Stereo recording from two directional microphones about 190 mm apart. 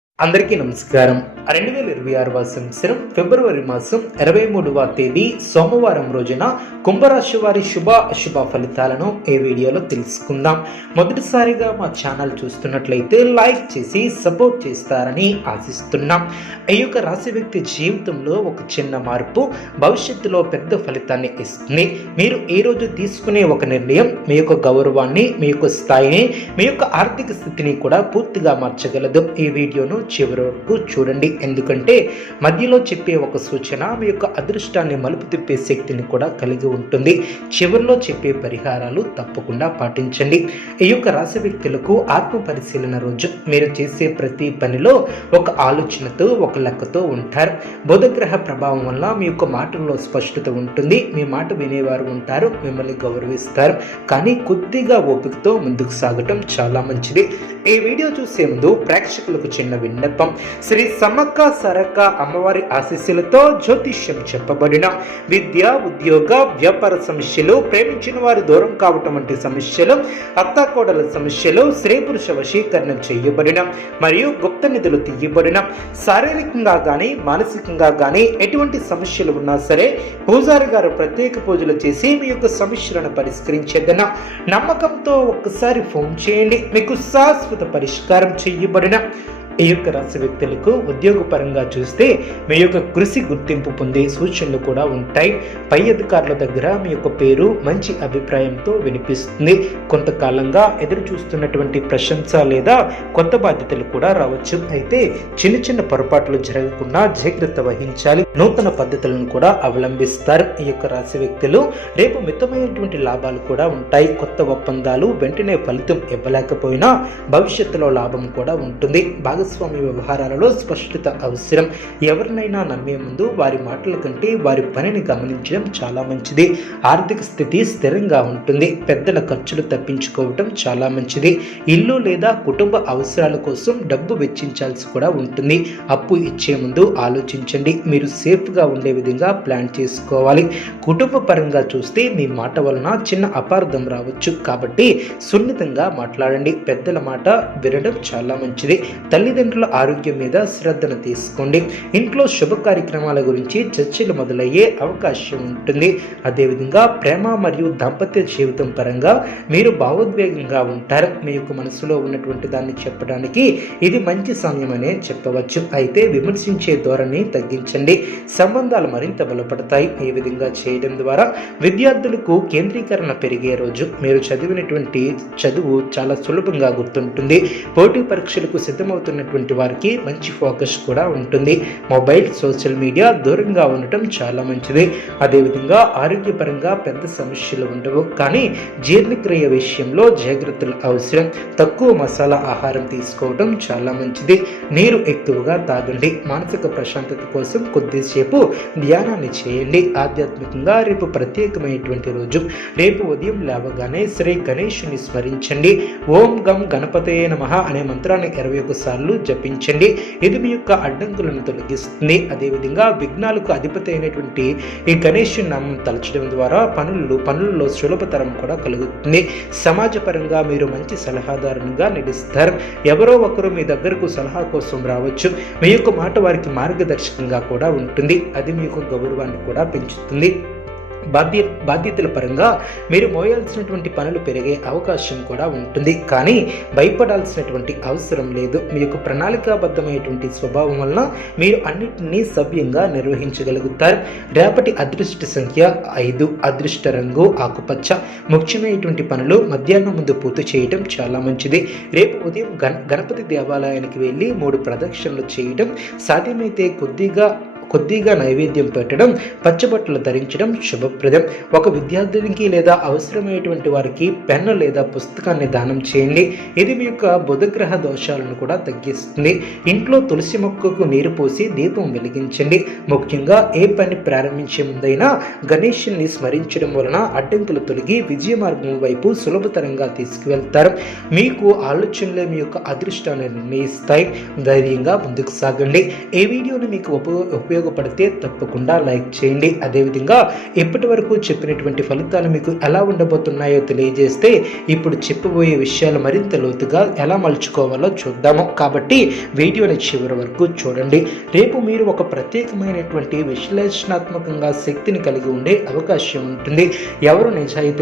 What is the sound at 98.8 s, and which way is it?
Speech, 5° right (ahead or behind).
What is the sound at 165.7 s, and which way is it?
Speech, 10° right (ahead or behind).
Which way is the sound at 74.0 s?
15° right (ahead or behind).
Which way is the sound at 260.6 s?
5° right (ahead or behind).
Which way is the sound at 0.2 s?
10° right (ahead or behind).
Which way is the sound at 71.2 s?
15° right (ahead or behind).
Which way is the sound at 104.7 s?
20° right (ahead or behind).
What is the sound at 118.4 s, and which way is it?
Speech, 15° right (ahead or behind).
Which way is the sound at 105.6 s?
5° right (ahead or behind).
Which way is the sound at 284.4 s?
5° right (ahead or behind).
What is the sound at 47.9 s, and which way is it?
Speech, 10° right (ahead or behind).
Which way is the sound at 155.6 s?
10° right (ahead or behind).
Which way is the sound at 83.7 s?
25° right (ahead or behind).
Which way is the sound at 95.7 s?
5° right (ahead or behind).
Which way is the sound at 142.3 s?
5° right (ahead or behind).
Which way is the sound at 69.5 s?
15° right (ahead or behind).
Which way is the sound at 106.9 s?
15° right (ahead or behind).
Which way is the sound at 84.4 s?
10° right (ahead or behind).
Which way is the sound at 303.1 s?
5° right (ahead or behind).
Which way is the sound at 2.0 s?
10° right (ahead or behind).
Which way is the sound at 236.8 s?
10° right (ahead or behind).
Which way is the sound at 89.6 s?
10° right (ahead or behind).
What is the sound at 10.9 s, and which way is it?
Speech, 10° right (ahead or behind).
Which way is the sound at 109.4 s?
10° right (ahead or behind).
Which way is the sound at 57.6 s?
20° right (ahead or behind).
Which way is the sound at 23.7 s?
10° right (ahead or behind).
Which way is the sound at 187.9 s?
10° right (ahead or behind).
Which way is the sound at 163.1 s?
10° right (ahead or behind).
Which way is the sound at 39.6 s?
10° right (ahead or behind).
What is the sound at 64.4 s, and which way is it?
Speech, 15° right (ahead or behind).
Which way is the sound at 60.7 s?
15° right (ahead or behind).